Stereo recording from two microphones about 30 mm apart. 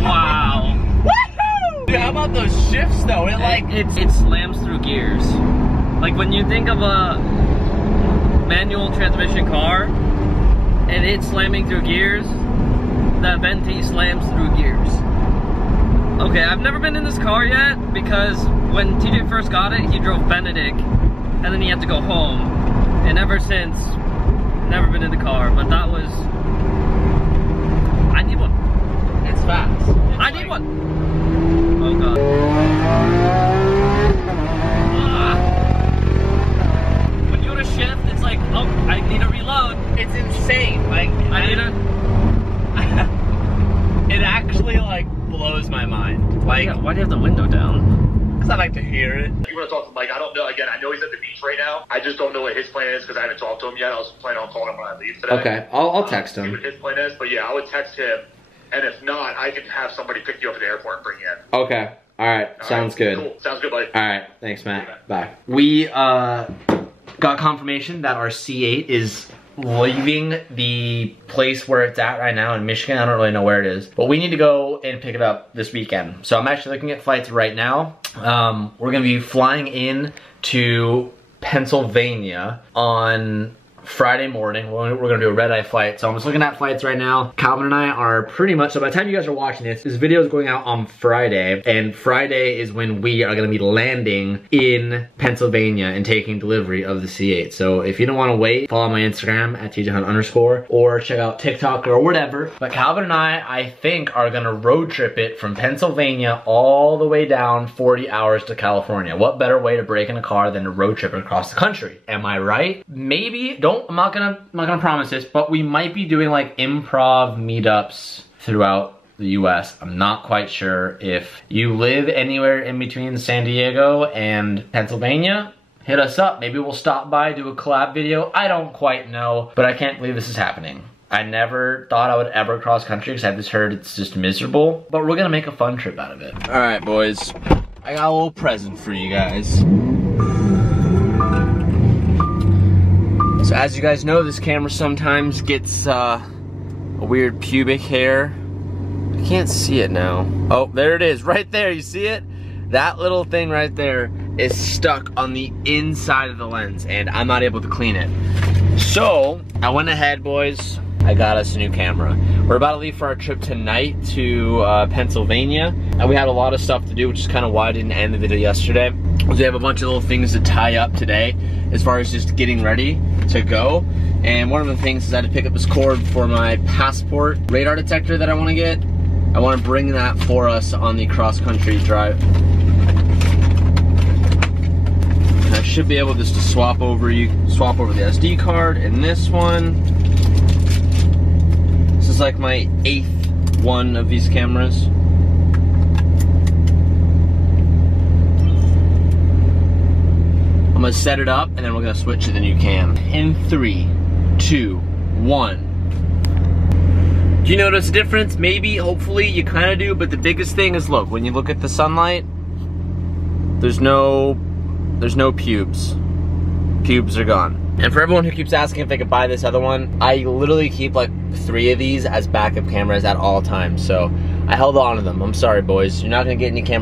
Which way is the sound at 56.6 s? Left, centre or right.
Left.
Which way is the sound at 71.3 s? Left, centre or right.
Left.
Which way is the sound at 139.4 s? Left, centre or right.
Left.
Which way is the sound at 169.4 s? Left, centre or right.
Centre.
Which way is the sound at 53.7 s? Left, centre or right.
Left.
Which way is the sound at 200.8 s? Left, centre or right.
Centre.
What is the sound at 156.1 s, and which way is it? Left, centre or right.
Speech, centre.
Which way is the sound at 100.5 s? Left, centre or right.
Left.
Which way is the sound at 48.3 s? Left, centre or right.
Left.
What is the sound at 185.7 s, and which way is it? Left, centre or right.
Speech, centre.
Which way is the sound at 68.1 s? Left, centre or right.
Centre.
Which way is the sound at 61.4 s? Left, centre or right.
Centre.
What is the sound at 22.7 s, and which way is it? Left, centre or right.
Vehicle, centre.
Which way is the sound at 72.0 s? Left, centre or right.
Centre.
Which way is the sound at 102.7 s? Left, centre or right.
Centre.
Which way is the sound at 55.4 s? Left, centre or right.
Centre.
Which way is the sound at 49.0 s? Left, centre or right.
Centre.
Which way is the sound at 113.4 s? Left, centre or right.
Centre.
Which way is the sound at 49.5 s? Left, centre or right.
Left.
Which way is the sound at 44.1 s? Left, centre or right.
Left.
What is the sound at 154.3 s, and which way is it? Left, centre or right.
Speech, centre.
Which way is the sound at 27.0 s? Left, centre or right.
Centre.